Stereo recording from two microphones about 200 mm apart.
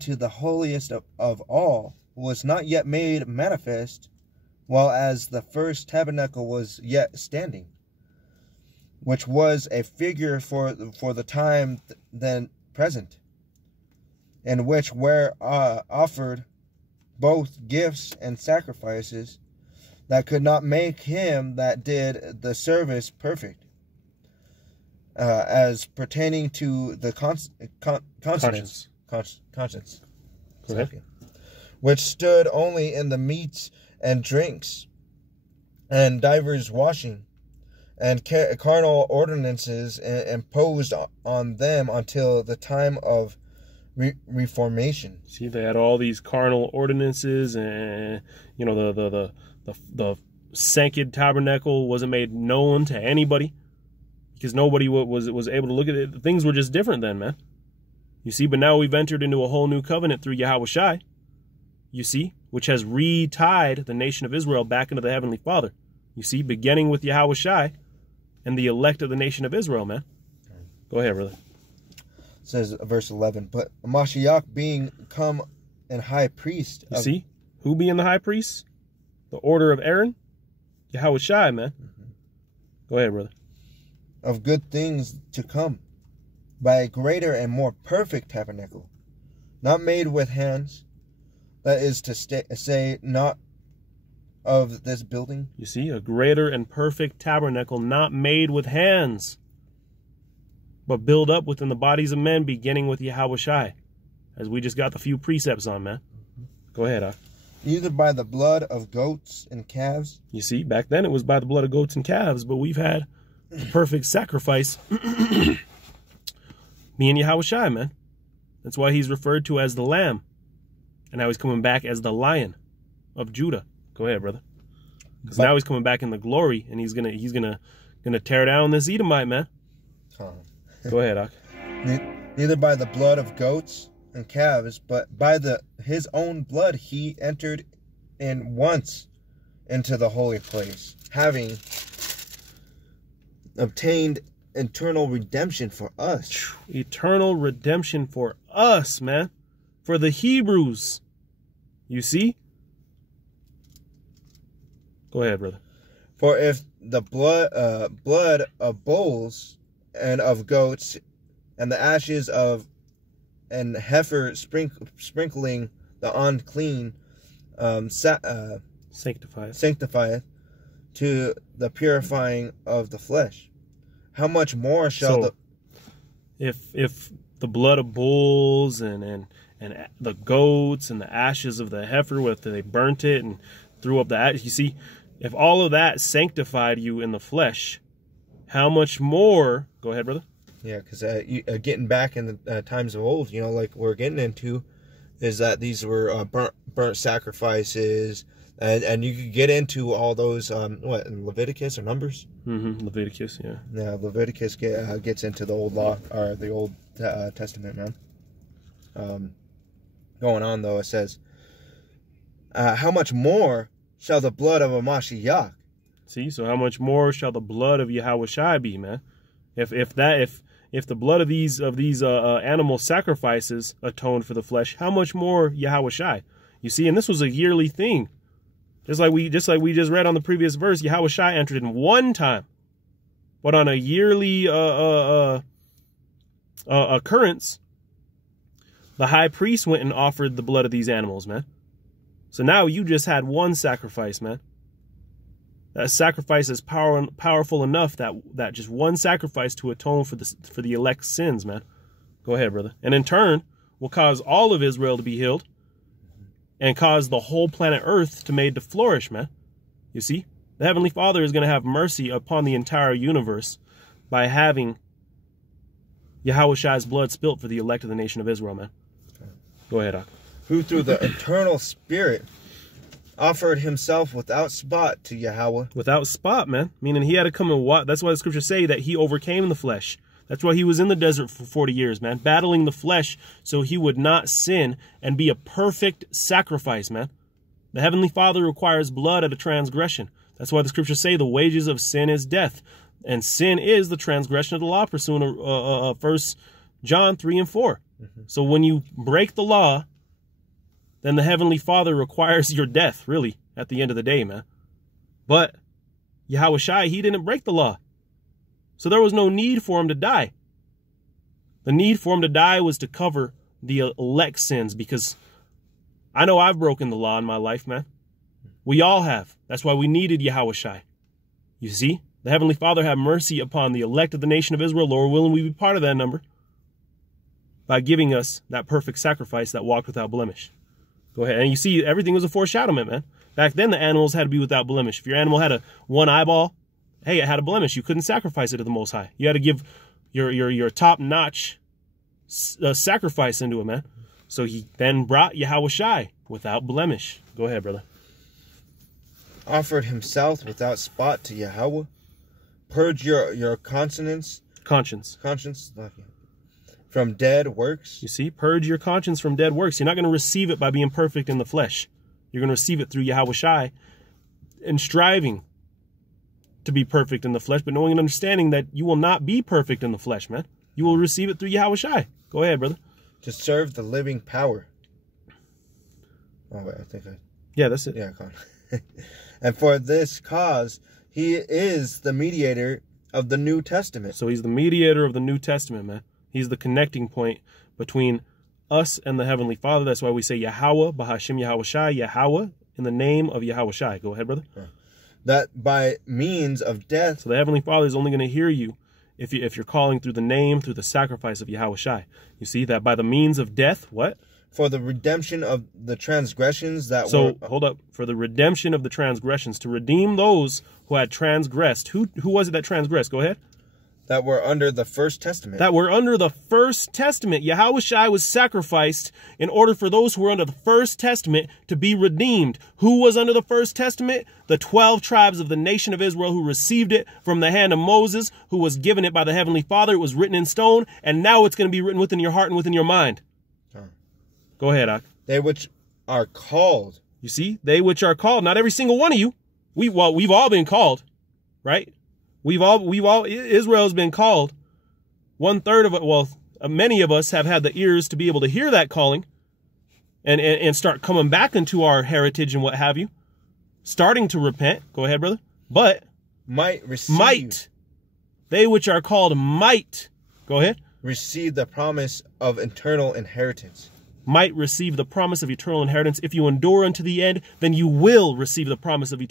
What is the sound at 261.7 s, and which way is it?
Speech, 35° left (ahead or behind).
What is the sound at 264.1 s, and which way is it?
Speech, 60° left (ahead or behind).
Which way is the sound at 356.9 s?
50° right (ahead or behind).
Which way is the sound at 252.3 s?
50° left (ahead or behind).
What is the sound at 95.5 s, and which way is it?
Speech, 55° left (ahead or behind).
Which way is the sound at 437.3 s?
60° left (ahead or behind).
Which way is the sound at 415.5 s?
60° left (ahead or behind).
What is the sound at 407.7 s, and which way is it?
Speech, 50° left (ahead or behind).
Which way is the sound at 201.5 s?
30° right (ahead or behind).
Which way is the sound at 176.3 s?
55° left (ahead or behind).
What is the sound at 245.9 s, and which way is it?
Speech, 40° left (ahead or behind).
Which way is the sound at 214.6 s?
45° right (ahead or behind).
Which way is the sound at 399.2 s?
55° left (ahead or behind).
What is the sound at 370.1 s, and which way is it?
Speech, 60° left (ahead or behind).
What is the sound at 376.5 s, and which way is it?
Speech, 45° right (ahead or behind).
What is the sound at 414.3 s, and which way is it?
Speech, 45° right (ahead or behind).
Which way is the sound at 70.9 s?
50° left (ahead or behind).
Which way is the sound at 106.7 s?
55° left (ahead or behind).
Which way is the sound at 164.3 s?
45° right (ahead or behind).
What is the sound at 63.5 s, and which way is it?
Speech, 50° left (ahead or behind).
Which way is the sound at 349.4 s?
50° right (ahead or behind).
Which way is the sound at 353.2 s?
50° right (ahead or behind).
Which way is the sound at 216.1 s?
55° left (ahead or behind).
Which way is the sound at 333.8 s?
35° left (ahead or behind).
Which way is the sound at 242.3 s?
60° left (ahead or behind).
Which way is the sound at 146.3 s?
60° left (ahead or behind).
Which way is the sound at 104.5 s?
50° left (ahead or behind).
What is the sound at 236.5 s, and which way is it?
Speech, 60° left (ahead or behind).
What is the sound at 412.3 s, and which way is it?
Speech, 55° left (ahead or behind).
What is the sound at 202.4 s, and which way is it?
Speech, 45° left (ahead or behind).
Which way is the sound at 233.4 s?
60° left (ahead or behind).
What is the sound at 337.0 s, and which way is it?
Speech, 40° left (ahead or behind).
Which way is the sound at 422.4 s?
35° left (ahead or behind).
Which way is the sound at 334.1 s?
55° left (ahead or behind).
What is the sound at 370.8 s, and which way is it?
Speech, 35° left (ahead or behind).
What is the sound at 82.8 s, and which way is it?
Speech, 55° left (ahead or behind).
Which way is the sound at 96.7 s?
40° left (ahead or behind).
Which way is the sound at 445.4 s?
60° left (ahead or behind).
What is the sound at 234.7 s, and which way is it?
Mantra, 60° left (ahead or behind).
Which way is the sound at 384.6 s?
60° left (ahead or behind).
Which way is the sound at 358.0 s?
60° left (ahead or behind).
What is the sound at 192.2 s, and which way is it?
Speech, 50° right (ahead or behind).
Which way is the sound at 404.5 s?
45° right (ahead or behind).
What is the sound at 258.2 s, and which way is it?
Speech, 55° left (ahead or behind).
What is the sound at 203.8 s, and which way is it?
Speech, 45° right (ahead or behind).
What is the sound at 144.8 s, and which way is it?
Speech, 45° right (ahead or behind).